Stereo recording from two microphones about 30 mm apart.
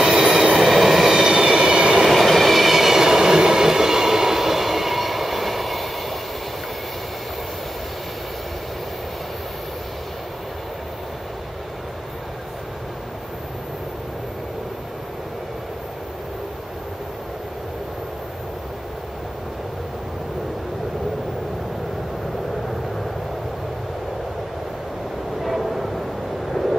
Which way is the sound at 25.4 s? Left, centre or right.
Centre.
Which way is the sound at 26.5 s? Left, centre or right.
Centre.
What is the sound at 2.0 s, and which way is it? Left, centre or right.
Train, centre.